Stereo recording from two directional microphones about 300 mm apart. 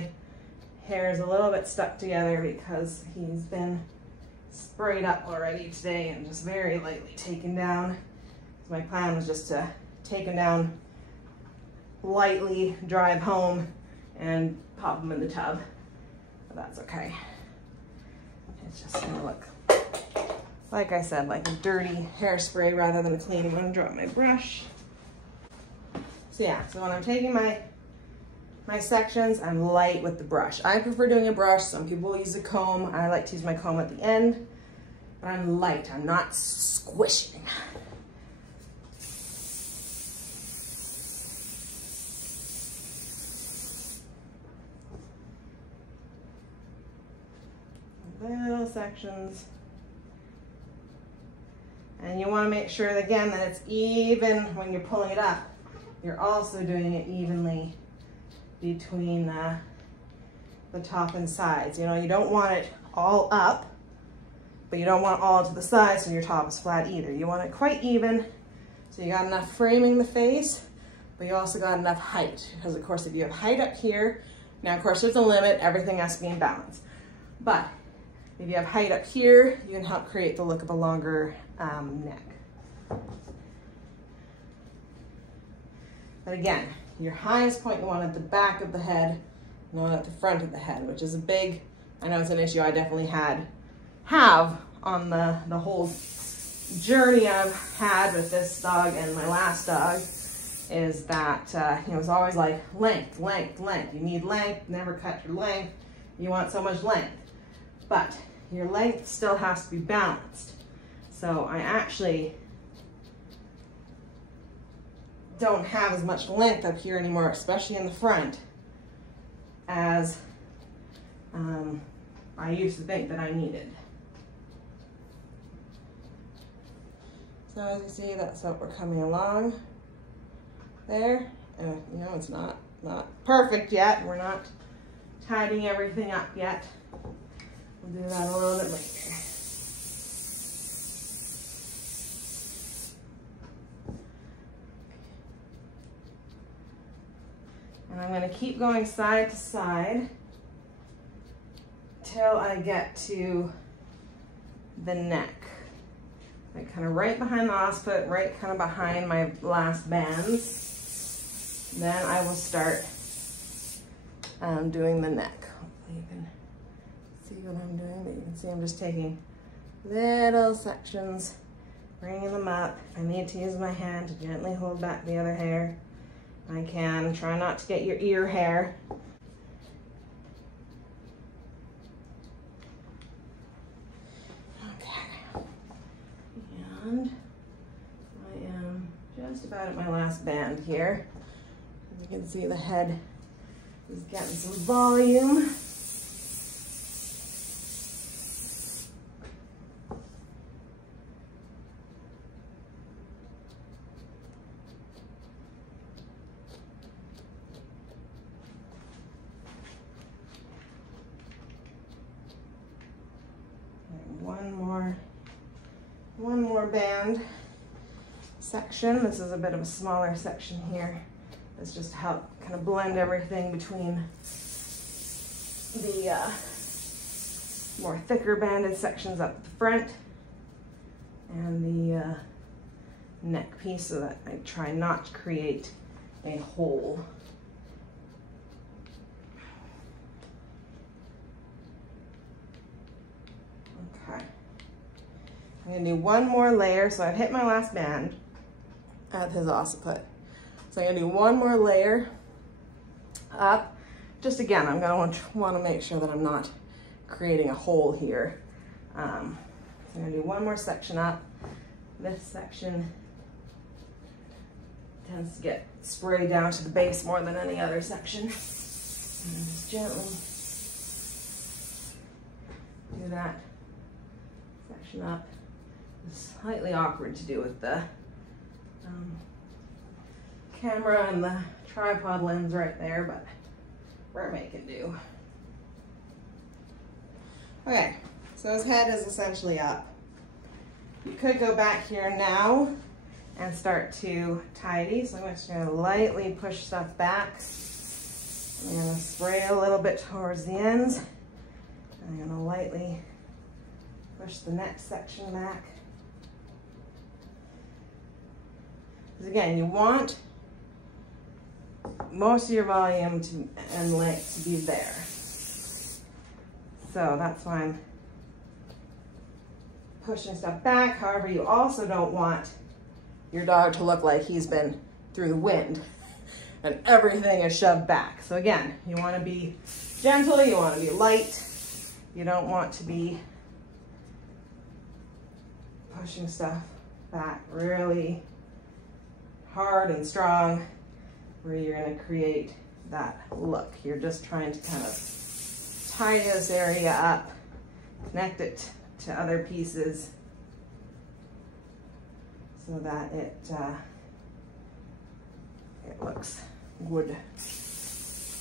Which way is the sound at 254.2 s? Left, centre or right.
Centre.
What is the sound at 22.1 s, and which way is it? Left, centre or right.
A woman's voice, centre.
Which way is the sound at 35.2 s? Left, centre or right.
Centre.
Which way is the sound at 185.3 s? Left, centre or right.
Centre.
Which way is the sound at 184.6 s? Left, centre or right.
Centre.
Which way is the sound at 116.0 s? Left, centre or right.
Centre.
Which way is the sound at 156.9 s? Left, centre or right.
Centre.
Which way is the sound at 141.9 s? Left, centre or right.
Centre.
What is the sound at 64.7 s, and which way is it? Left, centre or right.
A woman's voice, centre.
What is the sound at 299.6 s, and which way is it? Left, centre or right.
Speech, centre.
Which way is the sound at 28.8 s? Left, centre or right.
Centre.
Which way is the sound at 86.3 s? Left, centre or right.
Centre.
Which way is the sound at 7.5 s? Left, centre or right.
Centre.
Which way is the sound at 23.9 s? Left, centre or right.
Right.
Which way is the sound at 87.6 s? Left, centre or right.
Centre.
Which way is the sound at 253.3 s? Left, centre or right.
Centre.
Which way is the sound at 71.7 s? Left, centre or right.
Centre.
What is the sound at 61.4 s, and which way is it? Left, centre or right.
A woman's voice, centre.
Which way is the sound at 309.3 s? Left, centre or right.
Centre.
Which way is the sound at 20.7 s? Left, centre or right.
Centre.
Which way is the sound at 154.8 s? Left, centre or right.
Centre.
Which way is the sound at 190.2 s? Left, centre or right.
Centre.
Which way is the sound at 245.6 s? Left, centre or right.
Centre.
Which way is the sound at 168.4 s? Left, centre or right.
Centre.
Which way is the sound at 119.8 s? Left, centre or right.
Centre.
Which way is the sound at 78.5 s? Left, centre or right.
Centre.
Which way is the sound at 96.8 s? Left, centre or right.
Centre.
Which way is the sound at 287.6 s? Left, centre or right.
Centre.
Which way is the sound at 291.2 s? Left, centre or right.
Centre.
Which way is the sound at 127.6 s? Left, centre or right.
Centre.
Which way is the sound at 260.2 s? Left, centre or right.
Centre.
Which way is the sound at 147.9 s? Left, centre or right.
Centre.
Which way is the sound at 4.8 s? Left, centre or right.
Centre.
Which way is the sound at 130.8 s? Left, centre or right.
Centre.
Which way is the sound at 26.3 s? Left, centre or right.
Centre.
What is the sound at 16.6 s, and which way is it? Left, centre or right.
A woman's voice, centre.